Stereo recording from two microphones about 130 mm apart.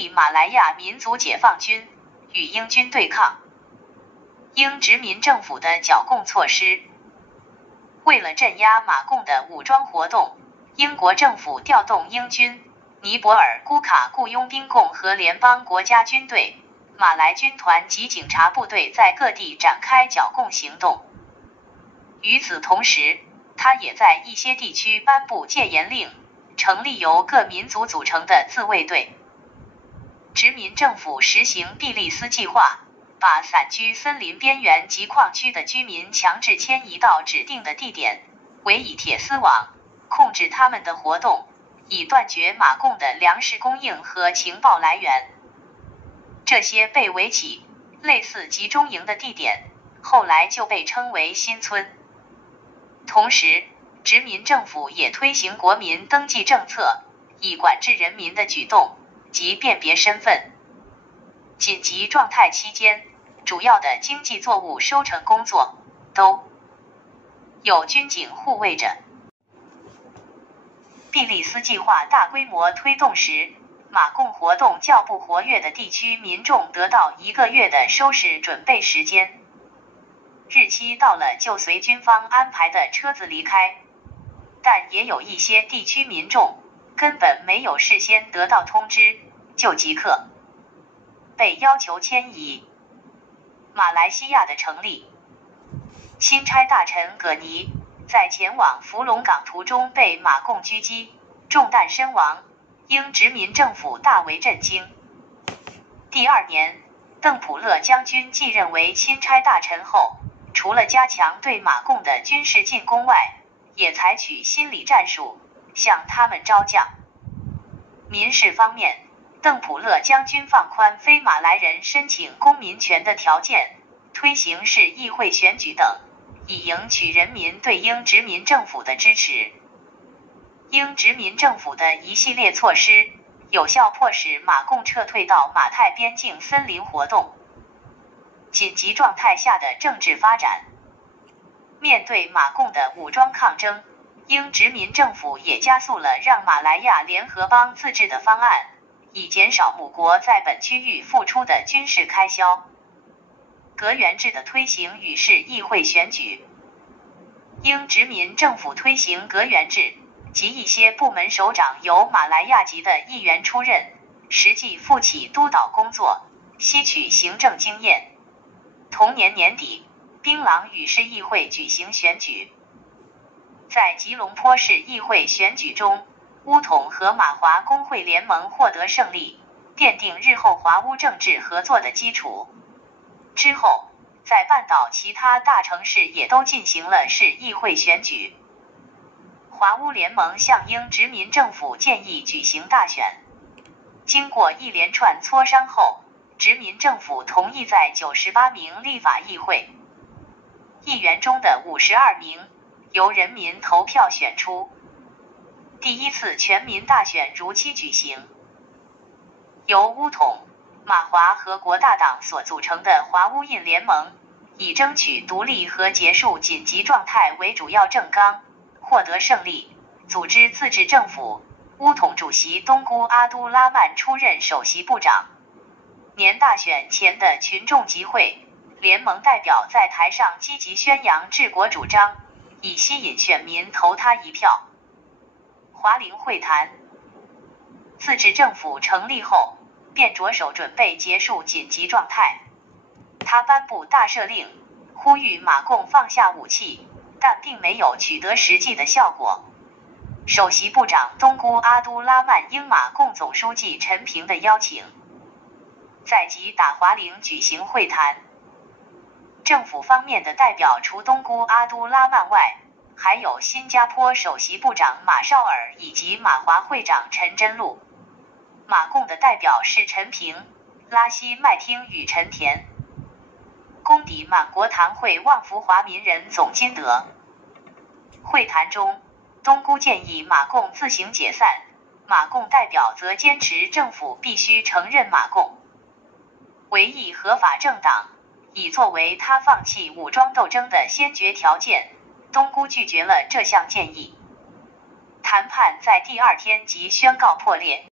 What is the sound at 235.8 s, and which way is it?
A woman's voice, 15° right (ahead or behind).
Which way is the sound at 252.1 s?
20° right (ahead or behind).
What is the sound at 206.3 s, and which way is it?
A woman's voice, 15° right (ahead or behind).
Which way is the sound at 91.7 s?
15° right (ahead or behind).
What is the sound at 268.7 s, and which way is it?
A woman's voice, 15° right (ahead or behind).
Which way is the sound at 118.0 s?
15° right (ahead or behind).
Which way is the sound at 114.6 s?
15° right (ahead or behind).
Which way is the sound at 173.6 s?
15° right (ahead or behind).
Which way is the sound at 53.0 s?
Centre (ahead or behind).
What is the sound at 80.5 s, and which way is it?
A woman's voice, 15° right (ahead or behind).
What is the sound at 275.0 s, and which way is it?
A woman's voice, 20° right (ahead or behind).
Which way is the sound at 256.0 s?
20° right (ahead or behind).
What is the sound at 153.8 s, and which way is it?
A woman's voice, 15° right (ahead or behind).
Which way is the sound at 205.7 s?
15° right (ahead or behind).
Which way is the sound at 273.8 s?
15° right (ahead or behind).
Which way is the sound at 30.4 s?
5° left (ahead or behind).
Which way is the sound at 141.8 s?
15° right (ahead or behind).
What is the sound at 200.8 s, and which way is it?
A woman's voice, 15° right (ahead or behind).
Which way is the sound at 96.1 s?
15° right (ahead or behind).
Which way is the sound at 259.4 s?
20° right (ahead or behind).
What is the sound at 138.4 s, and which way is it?
A woman's voice, 15° right (ahead or behind).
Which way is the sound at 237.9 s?
15° right (ahead or behind).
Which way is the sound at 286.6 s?
15° right (ahead or behind).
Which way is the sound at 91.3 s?
20° right (ahead or behind).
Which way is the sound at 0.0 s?
Centre (ahead or behind).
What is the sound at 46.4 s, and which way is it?
A woman's voice, centre (ahead or behind).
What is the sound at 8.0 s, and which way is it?
A woman's voice, centre (ahead or behind).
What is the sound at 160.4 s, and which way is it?
A woman's voice, 15° right (ahead or behind).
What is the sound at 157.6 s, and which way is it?
A woman's voice, 15° right (ahead or behind).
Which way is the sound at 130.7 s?
15° right (ahead or behind).